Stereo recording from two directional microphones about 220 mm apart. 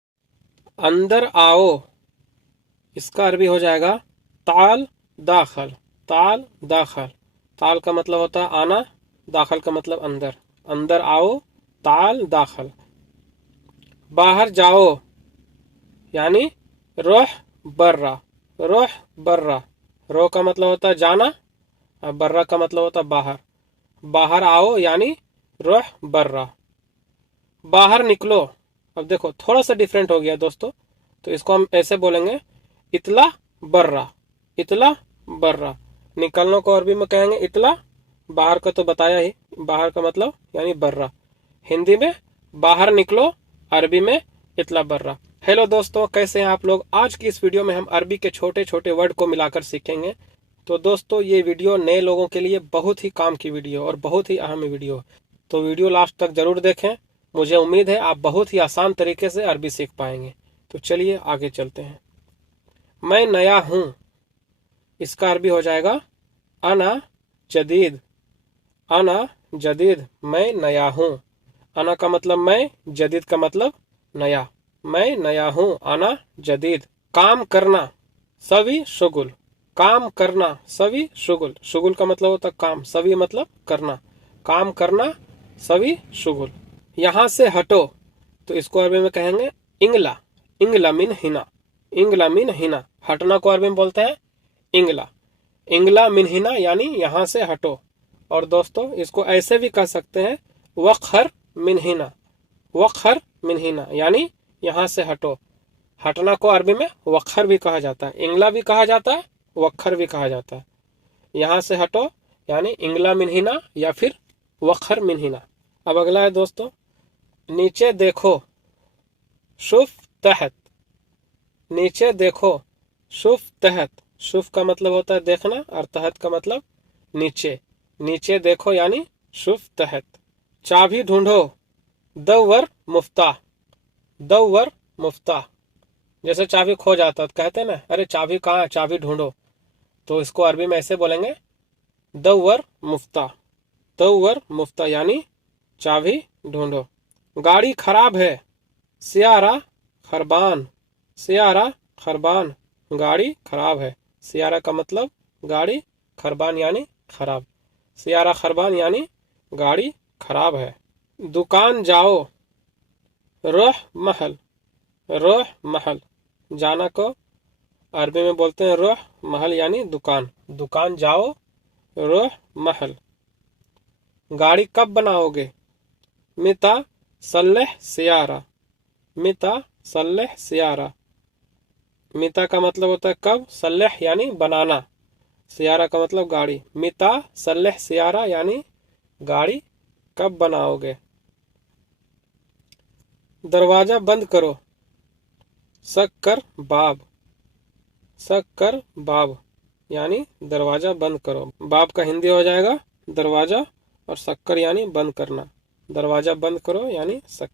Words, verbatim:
अंदर आओ, इसका अरबी हो जाएगा ताल दाखल। ताल दाखल, ताल का मतलब होता है आना, दाखल का मतलब अंदर। अंदर आओ, ताल दाखल। बाहर जाओ यानी रोह बर्रा। रोह बर्रा, रो का मतलब होता है जाना और बर्रा का मतलब होता है बाहर। बाहर आओ यानी रोह बर्रा। बाहर निकलो, अब देखो थोड़ा सा डिफरेंट हो गया दोस्तों, तो इसको हम ऐसे बोलेंगे इतला बर्रा। इतला बर्रा, निकलने को अरबी में कहेंगे इतला, बाहर का तो बताया ही, बाहर का मतलब यानी बर्रा। हिंदी में बाहर निकलो, अरबी में इतला बर्रा। हेलो दोस्तों, कैसे हैं आप लोग। आज की इस वीडियो में हम अरबी के छोटे छोटे वर्ड को मिलाकर सीखेंगे। तो दोस्तों ये वीडियो नए लोगों के लिए बहुत ही काम की वीडियो और बहुत ही अहम वीडियो, तो वीडियो लास्ट तक जरूर देखें। मुझे उम्मीद है आप बहुत ही आसान तरीके से अरबी सीख पाएंगे। तो चलिए आगे चलते हैं। मैं नया हूँ, इसका अरबी हो जाएगा अना जदीद। अना जदीद, मैं नया हूँ। अना का मतलब मैं, जदीद का मतलब नया। मैं नया हूँ, अना जदीद। काम करना, सवी शुगुल। काम करना, सवी शुगुल। शुगुल का मतलब होता काम, सवी मतलब करना। काम करना, सवी शुगुल। यहाँ से हटो, तो इसको अरबी में कहेंगे इंगला। इंगला मिन हिना। इंगला मिन हिना, हटना को अरबी में बोलते हैं इंगला। इंगला मिन हिना यानी यहाँ से हटो। और दोस्तों इसको ऐसे भी कह सकते हैं वखर मिन हिना। वखर मिन हिना यानी यहाँ से हटो। हटना को अरबी में वखर भी कहा जाता है, इंगला भी कहा जाता है, वखर भी कहा जाता है। यहाँ से हटो यानी इंगला मिन हिना या फिर वखर मिन हिना। अब अगला है दोस्तों, नीचे देखो, शुफ तहत। नीचे देखो, शुफ तहत। शुफ का मतलब होता है देखना और तहत का मतलब नीचे। नीचे देखो यानी शुफ तहत। चाबी ढूंढो, दवर मुफ्ता। दवर मुफ्ता, जैसे चाबी खो जाता है तो कहते हैं ना अरे चाबी कहाँ है, चाबी ढूंढो, तो इसको अरबी में ऐसे बोलेंगे दवर मुफ्ता। दवर मुफ्ता यानी चाबी ढूंढो। गाड़ी खराब है, सियारा खरबान। सियारा खरबान, गाड़ी खराब है। सियारा का मतलब गाड़ी, खरबान यानी खराब। सियारा खरबान यानी गाड़ी खराब है। दुकान जाओ, रोह महल। रोह महल, जाना को अरबी में बोलते हैं रोह महल यानी दुकान। दुकान जाओ, रोह महल। गाड़ी कब बनाओगे, मिता सल्लेह सियारा। मिता सल्लेह सियारा, मिता का मतलब होता है कब, सल्लेह यानी बनाना, सियारा का मतलब गाड़ी। मिता सल्लेह सियारा यानी गाड़ी कब बनाओगे। दरवाजा बंद करो, सक्कर बाब। सक्कर बाब यानी दरवाजा बंद करो। बाब का हिंदी हो जाएगा दरवाजा और सक्कर यानी बंद करना। दरवाजा बंद करो यानी सक्कर।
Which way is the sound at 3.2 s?
25° right (ahead or behind).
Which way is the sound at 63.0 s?
25° right (ahead or behind).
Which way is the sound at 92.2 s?
25° right (ahead or behind).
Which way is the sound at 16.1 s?
25° right (ahead or behind).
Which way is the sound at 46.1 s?
25° right (ahead or behind).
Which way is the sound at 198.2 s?
30° right (ahead or behind).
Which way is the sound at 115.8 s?
30° right (ahead or behind).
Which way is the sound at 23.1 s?
25° right (ahead or behind).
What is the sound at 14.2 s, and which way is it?
Speech, 25° right (ahead or behind).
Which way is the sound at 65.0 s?
25° right (ahead or behind).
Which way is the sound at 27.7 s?
25° right (ahead or behind).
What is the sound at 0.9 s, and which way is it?
Speech, 25° right (ahead or behind).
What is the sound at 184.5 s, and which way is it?
Speech, 30° right (ahead or behind).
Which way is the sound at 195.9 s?
30° right (ahead or behind).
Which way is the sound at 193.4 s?
30° right (ahead or behind).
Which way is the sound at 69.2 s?
25° right (ahead or behind).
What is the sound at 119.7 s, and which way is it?
Speech, 30° right (ahead or behind).